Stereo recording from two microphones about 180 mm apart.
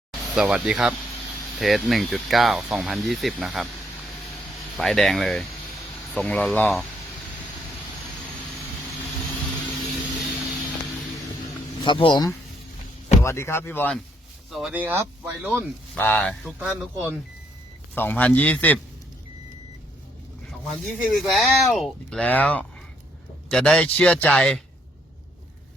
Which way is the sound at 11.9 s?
25° left (ahead or behind).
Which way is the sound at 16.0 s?
10° left (ahead or behind).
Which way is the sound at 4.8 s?
Centre (ahead or behind).